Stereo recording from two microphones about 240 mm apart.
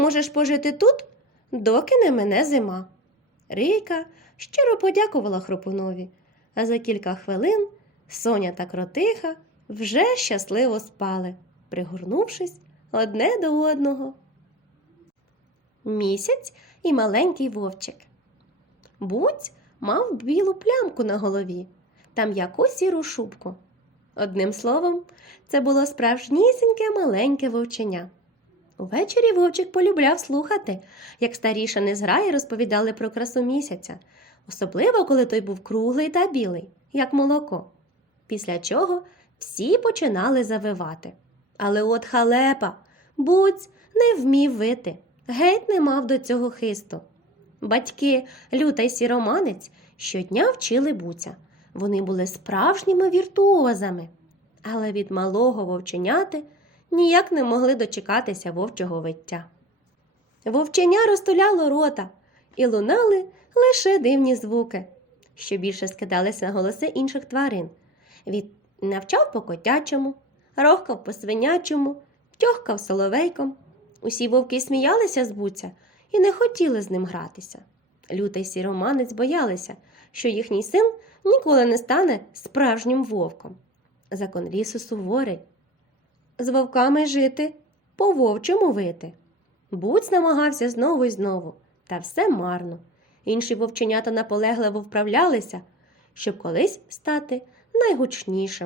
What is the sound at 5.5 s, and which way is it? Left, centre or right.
A woman's voice, left.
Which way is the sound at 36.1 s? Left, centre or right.
Left.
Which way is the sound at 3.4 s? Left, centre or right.
Left.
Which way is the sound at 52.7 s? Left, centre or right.
Centre.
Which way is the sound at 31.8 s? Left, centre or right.
Left.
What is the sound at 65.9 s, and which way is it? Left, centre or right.
A woman's voice, left.